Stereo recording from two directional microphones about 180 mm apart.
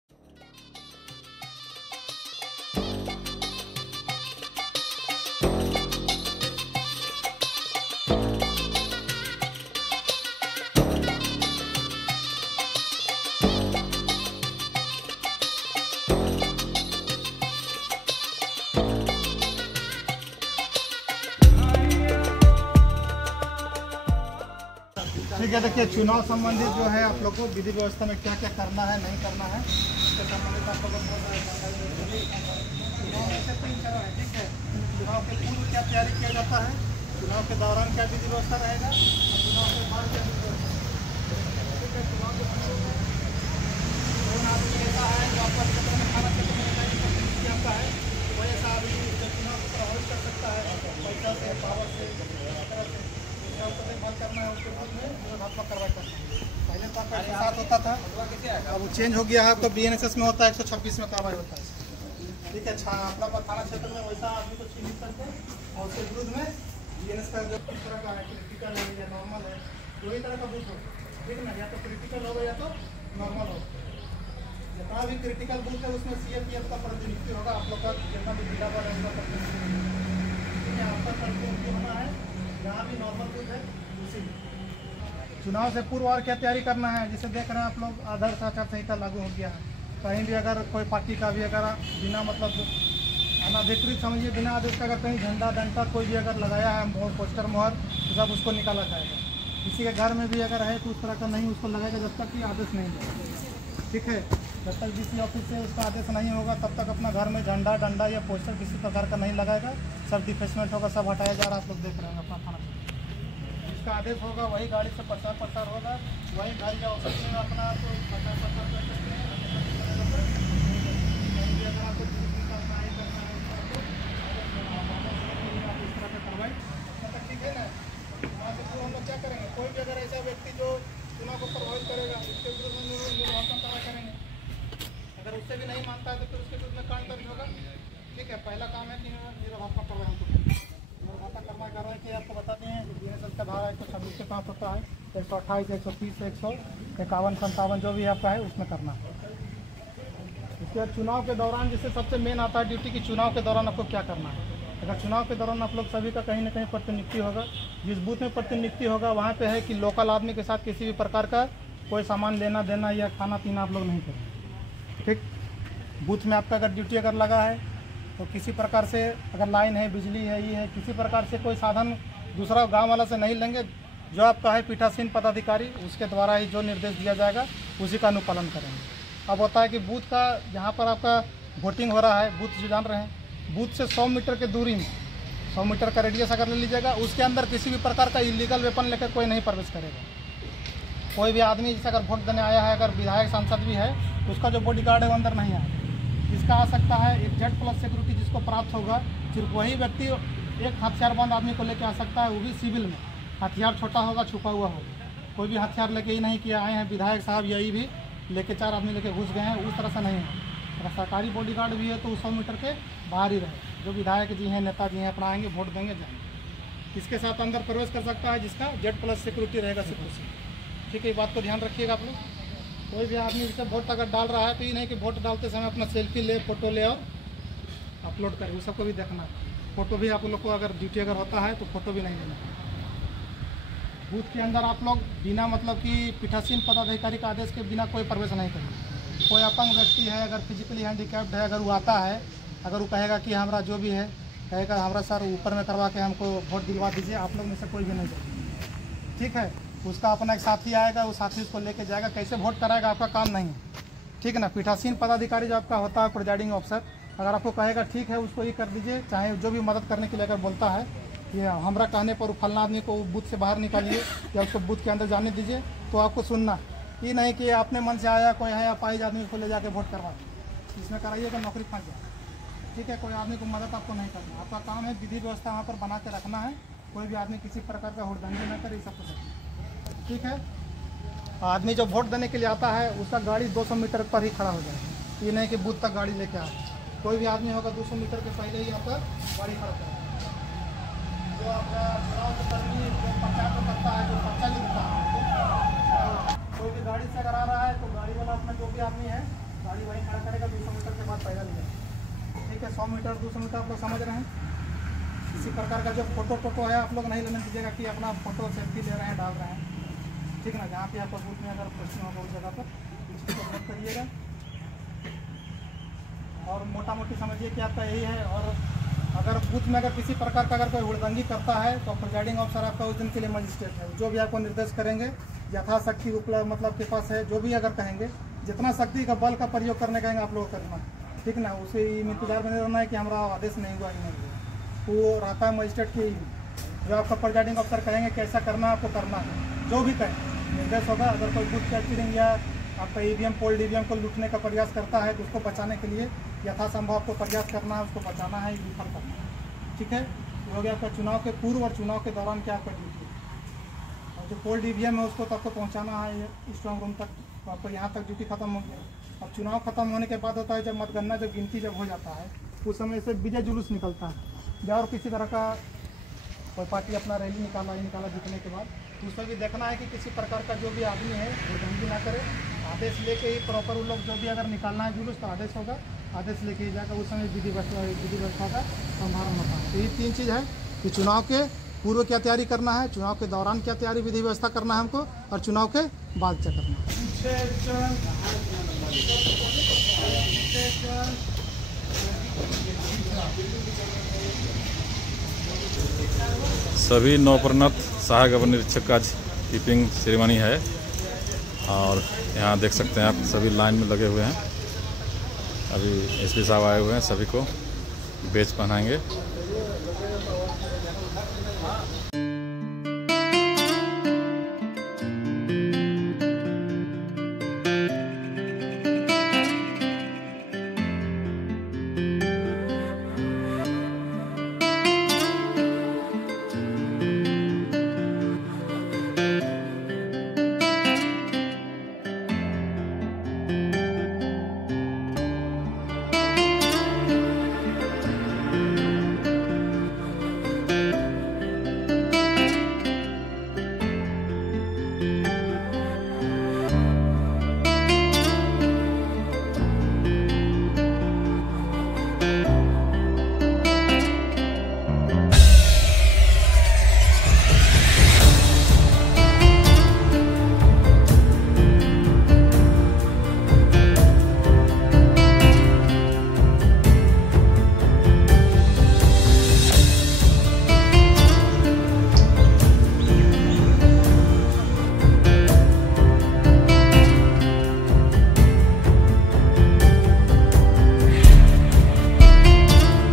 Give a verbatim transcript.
ठीक है, देखिए चुनाव संबंधित जो है आप लोग को विधि व्यवस्था में क्या क्या करना है नहीं करना है इसके संबंधित आप लोग चुनाव से तीन चरण है। ठीक है, चुनाव के पूर्व क्या तैयारी किया जाता है, चुनाव के दौरान क्या विधि व्यवस्था रहेगा और चुनाव के बाद क्या विधि व्यवस्था। ठीक है, चुनाव के पूर्व में कौन आदमी ऐसा है जो आपका क्षेत्र में खाना क्षेत्र में किया जाता है वो ऐसा आदमी जो चुनाव को प्रभावित कर सकता है पैसा से, पावर से, तरह से देखभाल करना है उसके विरुद्ध में विरोधात्मक कार्रवाई करना है। पहले तो आपका एक सौ सात होता था, अब वो चेंज हो गया है, तो बी एन एस एस में होता है एक सौ छब्बीस में कार्रवाई होता है। ठीक है, अपना थाना क्षेत्र में वैसा आदमी को चिन्हित करते हैं और उसके विरुद्ध में बी एन एस का जो किस तरह का है, क्रिटिकल है या नॉर्मल है, दो ही तरह का बूथ हो। ठीक है ना, या तो क्रिटिकल होगा या तो नॉर्मल होगा। जितना भी क्रिटिकल बूथ है उसमें सी एफ का प्रतिनिधित्व होगा, आप लोग का जितना भी जिला पर रहेगा प्रतिनिधित्व। ठीक है, आपका प्रतिनिधित्व होना है जहाँ भी नॉर्मल बूथ है उसी में। चुनाव से पूर्व और क्या तैयारी करना है, जिसे देख रहे हैं आप लोग आदर्श आचार संहिता लागू हो गया है। कहीं भी अगर कोई पार्टी का भी अगर बिना मतलब अनाधिकृत समझिए बिना आदेश का अगर कहीं झंडा डंडा कोई भी अगर लगाया है मोहर पोस्टर मोहर तो सब उसको निकाला जाएगा। किसी के घर में भी अगर है तो उस तरह का नहीं उसको लगाएगा जब तक कि आदेश नहीं होगा। ठीक है, जब तक डीसी ऑफिस से उसका आदेश नहीं होगा तब तक अपना घर में झंडा डंडा या पोस्टर किसी प्रकार का नहीं लगाएगा। सब डिफेसमेंट होगा, सब हटाया जा रहा है, आप लोग देख रहे हैं अपना थाना से। जिसका आदेश होगा वही गाड़ी से प्रचार प्रसार होगा, वही घर या ऑफिस में अपना तो प्रचार प्रसार कर सकते हैं। अगर आपको करना है करना है आप इस तरह का कार्रवाई मतलब ठीक है ना। वहाँ से हम लोग क्या करेंगे, कोई भी अगर ऐसा व्यक्ति जो चुनाव को प्रभावित करेगा उसके विरुद्ध में निर्वाचन कार्रवाई करेंगे। अगर उससे भी नहीं मानता है तो फिर उसके विरुद्ध में कांड दर्ज होगा। ठीक है, पहला काम है कि निराधात्मक कार्रवाई हमको निराधात्मक कार्रवाई कार्रवाई की आपको बताते हैं। बी एन एस एस का धारा एक सौ छब्बीस के तहत होता है, एक सौ अट्ठाईस एक सौ तीस एक सौ इक्यावन संतावन जो भी आपका है उसमें करना है। इसके बाद चुनाव के दौरान जिससे सबसे मेन आता है ड्यूटी की चुनाव के दौरान आपको क्या करना है। अगर चुनाव के दौरान आप लोग सभी का कहीं ना कहीं प्रतिनिधित्व होगा, जिस बूथ में प्रतिनिधित्व होगा वहाँ पे है कि लोकल आदमी के साथ किसी भी प्रकार का कोई सामान लेना देना या खाना पीना आप लोग नहीं करें। ठीक, बूथ में आपका अगर ड्यूटी अगर लगा है तो किसी प्रकार से अगर लाइन है, बिजली है, ये है, किसी प्रकार से कोई साधन दूसरा गांव वाला से नहीं लेंगे। जो आपका है पीठासीन पदाधिकारी उसके द्वारा ही जो निर्देश दिया जाएगा उसी का अनुपालन करेंगे। अब होता है कि बूथ का जहाँ पर आपका वोटिंग हो रहा है, बूथ जो जान रहे हैं, बूथ से सौ मीटर के दूरी में सौ मीटर का रेडियस अगर ले लीजिएगा, उसके अंदर किसी भी प्रकार का इलीगल वेपन लेकर कोई नहीं प्रवेश करेगा। कोई भी आदमी जैसे अगर वोट देने आया है, अगर विधायक सांसद भी है, उसका जो बॉडीगार्ड है वो अंदर नहीं आएगा। जिसका आ सकता है एक जेड प्लस सिक्योरिटी जिसको प्राप्त होगा, सिर्फ वही व्यक्ति एक हथियारबंद आदमी को लेकर आ सकता है, वो भी सिविल में। हथियार छोटा होगा, छुपा हुआ होगा, कोई भी हथियार लेके ही नहीं किया आए हैं विधायक साहब, यही भी लेके चार आदमी लेके घुस गए हैं, उस तरह से नहीं है। अगर सरकारी बॉडीगार्ड भी है तो सौ मीटर के बाहर ही रहे। जो विधायक जी हैं, नेता जी हैं, अपना आएंगे, वोट देंगे, जाएंगे। इसके साथ अंदर प्रवेश कर सकता है जिसका जेड प्लस सिक्योरिटी रहेगा सिर्फ उसी। ठीक है, ये बात को ध्यान रखिएगा आप लोग। कोई भी आदमी जैसे वोट अगर डाल रहा है तो ये नहीं कि वोट डालते समय अपना सेल्फी ले, फोटो ले और अपलोड करे, वो सबको भी देखना है। फ़ोटो भी आप लोग को अगर ड्यूटी अगर होता है तो फ़ोटो भी नहीं लेना। बूथ के अंदर आप लोग बिना मतलब कि पीठासीन पदाधिकारी का आदेश के बिना कोई प्रवेश नहीं करेंगे। कोई अपंग व्यक्ति है, अगर फिजिकली हैंडीकैप्ड है, अगर वो आता है, अगर वो कहेगा कि हमारा जो भी है कहेगा हमारा सर ऊपर में करवा के हमको वोट दिलवा दीजिए, आप लोग में से कोई भी नहीं जाएगा। ठीक है, उसका अपना एक साथी आएगा, वो साथी उसको लेके जाएगा। कैसे वोट कराएगा आपका काम नहीं है। ठीक है ना। पीठासीन पदाधिकारी जो आपका होता है प्रिजाइडिंग ऑफिसर, अगर आपको कहेगा ठीक है उसको ये कर दीजिए, चाहे जो भी मदद करने के लिए अगर बोलता है ये हमारा कहने पर फलना आदमी को बूथ से बाहर निकालिए या उसको बूथ के अंदर जाने दीजिए, तो आपको सुनना। ये नहीं कि अपने मन से आया कोई है अपाहिज आदमी को ले जाके वोट करवा, इसमें कराइएगा नौकरी फंस जाए। ठीक है, कोई आदमी को मदद आपको नहीं करना, आपका काम है विधि व्यवस्था वहाँ पर बना के रखना है। कोई भी आदमी किसी प्रकार का हुड़दंगी न करे, सब कुछ। ठीक है, आदमी जो वोट देने के लिए आता है उसका गाड़ी दो सौ मीटर पर ही खड़ा हो जाए, ये नहीं कि बूथ तक गाड़ी लेके आए। कोई भी आदमी होगा दो सौ मीटर के पहले ही आपका गाड़ी खड़ा करेगा। जो आपका चुनाव के कर्मी जो प्रचार करता है, जो पर्चा लिखता है, कोई भी गाड़ी से अगर आ रहा है तो गाड़ी वाला अपना जो भी आदमी है गाड़ी वहीं खड़ा करेगा, दो सौ मीटर के बाद पैदल जाएगा। ठीक है, सौ मीटर दो सौ मीटर आप लोग समझ रहे हैं। इसी प्रकार का जो फोटो टोटो है आप लोग नहीं लेने दीजिएगा कि अपना फोटो सेल्फी ले रहे हैं डाल रहे हैं। ठीक है ना, जहाँ पे आपको बूथ में अगर प्रश्न होगा उस जगह पर इसको मत करिएगा। और मोटा मोटी समझिए कि आपका यही है। और अगर बूथ में अगर किसी प्रकार का अगर कोई हुड़दंगी करता है तो प्रिजाइडिंग ऑफिसर आपका उस दिन के लिए मजिस्ट्रेट है, जो भी आपको निर्देश करेंगे यथाशक्ति उपलब्ध मतलब के पास है, जो भी अगर कहेंगे जितना शक्ति का बल का प्रयोग करने कहेंगे आप लोग करना। ठीक ना, उसे इंतजार में नहीं रहना है कि हमारा आदेश नहीं हुआ ही नहीं हुआ, वो रहता है मजिस्ट्रेट की, जो आपका प्रिजाइडिंग ऑफिसर कहेंगे कैसा करना आपको करना है, जो भी कहें निर्देश होगा। अगर कोई बूथ कैप्चरिंग या आपका ईवीएम पोल डीवीएम को लूटने का प्रयास करता है तो उसको बचाने के लिए यथासंभव आपको प्रयास करना है, उसको बचाना है, विफल करना है। ठीक है, ये हो गया आपका चुनाव के पूर्व और चुनाव के दौरान क्या आपका ड्यूटी है। और जो पोल डीवीएम है उसको तो आपको पहुँचाना है स्ट्रॉन्ग रूम तक, तो आपको यहाँ तक ड्यूटी खत्म हो गया। अब चुनाव खत्म होने के बाद होता है जब मतगणना जब गिनती जब हो जाता है उस समय से विजय जुलूस निकलता है, या और किसी तरह का कोई पार्टी अपना रैली निकाला ही निकाला जीतने के बाद, तो उसमें भी देखना है कि किसी प्रकार का जो भी आदमी है वो दंगी ना करे, आदेश लेके ही प्रॉपर वो लोग जो भी अगर निकालना है जुलूस तो आदेश होगा, आदेश लेके ही जाकर उस समय विधि व्यवस्था विधि व्यवस्था का संभावना होता है। तो ये तीन चीज़ है कि चुनाव के पूर्व क्या तैयारी करना है, चुनाव के दौरान क्या तैयारी विधि व्यवस्था करना है हमको, और चुनाव के बाद क्या करना है। सभी नवप्रणत सहायक अवर निरीक्षक का कीपिंग सेरेमनी है और यहाँ देख सकते हैं आप सभी लाइन में लगे हुए हैं। अभी एसपी साहब आए हुए हैं, सभी को बैच पहनाएंगे।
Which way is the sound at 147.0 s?
30° left (ahead or behind).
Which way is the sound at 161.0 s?
Centre (ahead or behind).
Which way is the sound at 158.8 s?
Centre (ahead or behind).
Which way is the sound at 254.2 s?
10° left (ahead or behind).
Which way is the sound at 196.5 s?
30° left (ahead or behind).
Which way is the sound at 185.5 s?
10° left (ahead or behind).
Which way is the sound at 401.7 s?
25° left (ahead or behind).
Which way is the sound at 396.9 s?
10° left (ahead or behind).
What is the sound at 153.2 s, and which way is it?
Speech, centre (ahead or behind).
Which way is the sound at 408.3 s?
10° left (ahead or behind).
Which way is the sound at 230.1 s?
90° left.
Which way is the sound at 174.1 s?
15° left (ahead or behind).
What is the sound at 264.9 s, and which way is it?
Speech, 30° left (ahead or behind).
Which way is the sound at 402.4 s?
10° left (ahead or behind).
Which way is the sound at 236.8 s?
25° left (ahead or behind).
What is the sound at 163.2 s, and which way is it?
Speech, 10° left (ahead or behind).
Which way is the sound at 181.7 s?
5° left (ahead or behind).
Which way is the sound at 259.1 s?
20° left (ahead or behind).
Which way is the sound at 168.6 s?
35° left (ahead or behind).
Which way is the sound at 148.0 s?
40° left (ahead or behind).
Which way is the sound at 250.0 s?
20° left (ahead or behind).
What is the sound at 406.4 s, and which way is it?
Speech, 15° left (ahead or behind).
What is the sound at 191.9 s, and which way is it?
Speech, 20° left (ahead or behind).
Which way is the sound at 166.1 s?
25° left (ahead or behind).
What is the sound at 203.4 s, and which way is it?
Speech, 30° left (ahead or behind).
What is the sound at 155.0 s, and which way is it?
Speech, 5° right (ahead or behind).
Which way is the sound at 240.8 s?
15° left (ahead or behind).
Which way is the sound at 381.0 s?
20° left (ahead or behind).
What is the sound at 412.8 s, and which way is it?
Music, centre (ahead or behind).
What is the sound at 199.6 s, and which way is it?
Speech, 30° left (ahead or behind).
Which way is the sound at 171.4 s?
30° left (ahead or behind).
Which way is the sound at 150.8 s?
15° right (ahead or behind).